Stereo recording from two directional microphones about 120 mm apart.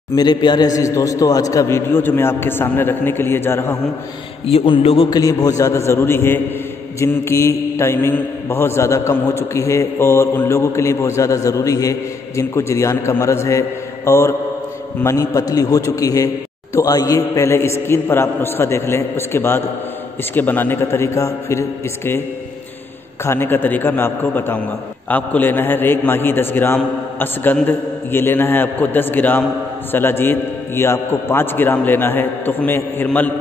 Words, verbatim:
मेरे प्यारे अजीज़ दोस्तों, आज का वीडियो जो मैं आपके सामने रखने के लिए जा रहा हूँ, ये उन लोगों के लिए बहुत ज़्यादा ज़रूरी है जिनकी टाइमिंग बहुत ज़्यादा कम हो चुकी है, और उन लोगों के लिए बहुत ज़्यादा ज़रूरी है जिनको जरियान का मरज़ है और मनी पतली हो चुकी है। तो आइए पहले स्क्रीन पर आप नुस्खा देख लें, उसके बाद इसके बनाने का तरीका, फिर इसके खाने का तरीका मैं आपको बताऊंगा। आपको लेना है रेग माही दस ग्राम, असगंध ये लेना है आपको दस ग्राम, सलाजीत ये आपको पाँच ग्राम लेना है, तुख्मे हिरमल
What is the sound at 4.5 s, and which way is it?
A man's voice, 50° left (ahead or behind).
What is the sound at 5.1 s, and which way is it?
Mantra, 30° left (ahead or behind).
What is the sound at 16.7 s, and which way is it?
A man's voice, 30° left (ahead or behind).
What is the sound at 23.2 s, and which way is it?
A man's voice, 20° left (ahead or behind).